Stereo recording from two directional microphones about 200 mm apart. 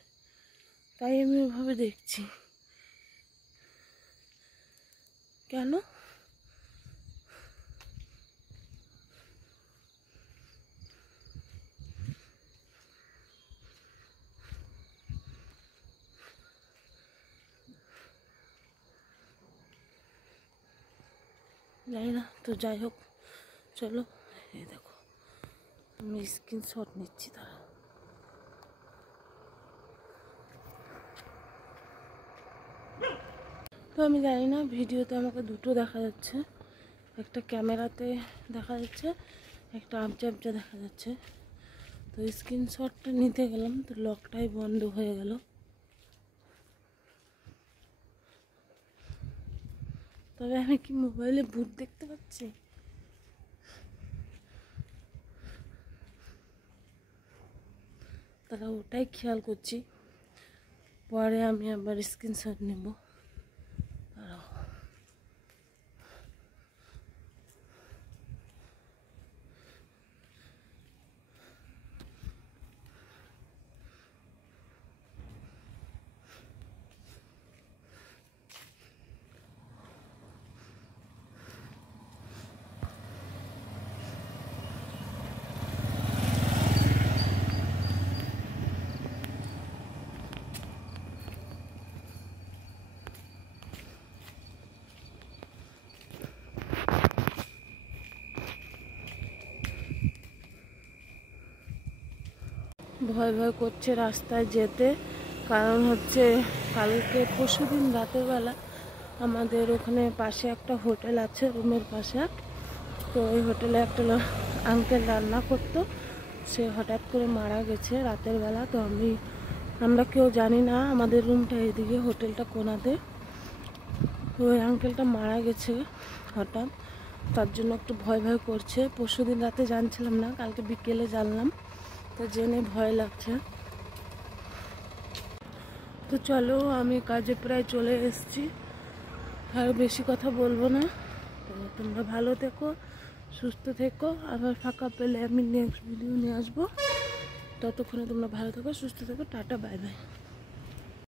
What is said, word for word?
তাই আমি ওইভাবে দেখছি। কেন জানি না, তো যাই হোক চলো। এই দেখো আমি স্ক্রিনশট নিচ্ছি তারা। তো আমি জানি না, ভিডিওতে আমাকে দুটো দেখা যাচ্ছে, একটা ক্যামেরাতে দেখা যাচ্ছে, একটা আবজা আবজা দেখা যাচ্ছে। তো স্ক্রিনশটটা নিতে গেলাম তো লকটাই বন্ধ হয়ে গেল। তবে আমি কি মোবাইলে ভূত দেখতে পাচ্ছি? তারা ওটাই খেয়াল করছি, পরে আমি আবার স্ক্রিনশট নেব। ভয় ভয় করছে রাস্তায় যেতে, কারণ হচ্ছে কালকে পরশু দিন রাতের বেলা আমাদের ওখানে পাশে একটা হোটেল আছে, রুমের পাশে। তো ওই হোটেলে একটা আঙ্কেল রান্না করতো, সে হঠাৎ করে মারা গেছে রাতের বেলা। তো আমি আমরা কেউ জানি না, আমাদের রুমটা এদিকে, হোটেলটা কোনাতে। তো ওই আঙ্কেলটা মারা গেছে হঠাৎ, তার জন্য একটু ভয় ভয় করছে। পরশু দিন রাতে জানছিলাম না, কালকে বিকেলে জানলাম, তো জেনে ভয় লাগছে। তো চলো, আমি কাজে প্রায় চলে এসেছি, আর বেশি কথা বলবো না। তো তোমরা ভালো থেকো, সুস্থ থেকো। আবার ফাঁকা পেলে আমি নেক্সট ভিডিও নিয়ে আসবো। ততক্ষণে তোমরা ভালো থেকো, সুস্থ থেকো। Tata, bye bye.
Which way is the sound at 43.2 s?
Centre (ahead or behind).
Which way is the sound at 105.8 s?
15° right (ahead or behind).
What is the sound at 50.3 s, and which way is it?
Speech, 5° left (ahead or behind).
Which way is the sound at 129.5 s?
5° left (ahead or behind).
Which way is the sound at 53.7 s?
Centre (ahead or behind).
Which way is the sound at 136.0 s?
5° left (ahead or behind).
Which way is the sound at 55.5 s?
5° left (ahead or behind).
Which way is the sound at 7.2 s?
Centre (ahead or behind).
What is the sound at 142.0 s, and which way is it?
Speech, 10° left (ahead or behind).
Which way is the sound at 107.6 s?
15° right (ahead or behind).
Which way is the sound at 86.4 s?
35° right (ahead or behind).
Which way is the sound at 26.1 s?
5° right (ahead or behind).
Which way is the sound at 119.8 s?
10° left (ahead or behind).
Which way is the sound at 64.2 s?
5° left (ahead or behind).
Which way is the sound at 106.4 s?
35° right (ahead or behind).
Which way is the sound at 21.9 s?
Centre (ahead or behind).